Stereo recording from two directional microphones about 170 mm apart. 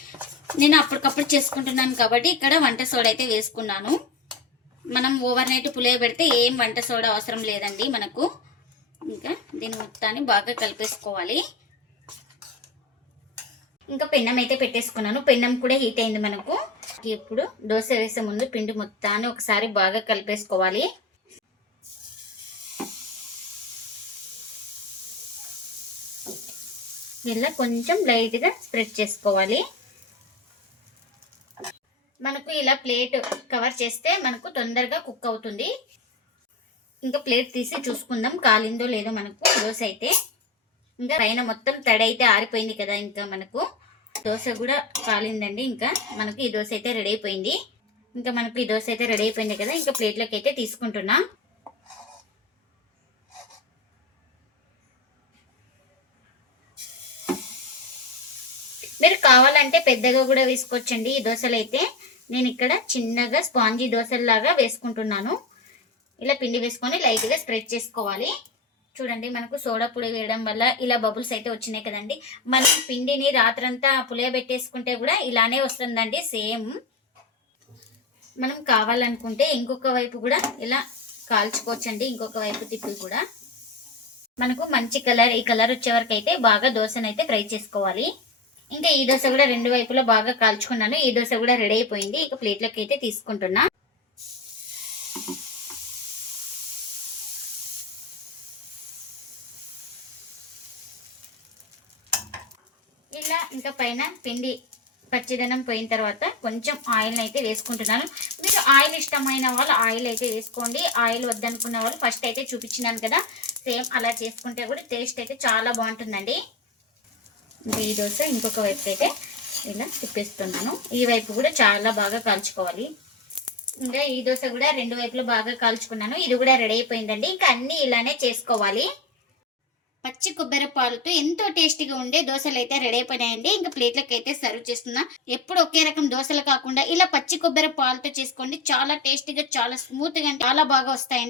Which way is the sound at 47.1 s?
35° left (ahead or behind).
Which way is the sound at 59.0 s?
40° left (ahead or behind).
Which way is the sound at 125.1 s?
55° left (ahead or behind).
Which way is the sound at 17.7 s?
40° left (ahead or behind).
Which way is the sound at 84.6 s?
35° left (ahead or behind).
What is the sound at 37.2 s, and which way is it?
A woman's voice, 45° left (ahead or behind).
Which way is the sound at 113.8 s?
50° left (ahead or behind).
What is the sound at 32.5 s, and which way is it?
A woman's voice, 40° left (ahead or behind).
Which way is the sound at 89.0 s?
40° left (ahead or behind).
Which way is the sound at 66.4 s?
35° left (ahead or behind).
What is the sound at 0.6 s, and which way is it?
A woman's voice, 55° left (ahead or behind).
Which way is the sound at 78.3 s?
50° left (ahead or behind).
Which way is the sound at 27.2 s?
40° left (ahead or behind).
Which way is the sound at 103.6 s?
50° left (ahead or behind).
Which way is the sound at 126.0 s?
40° left (ahead or behind).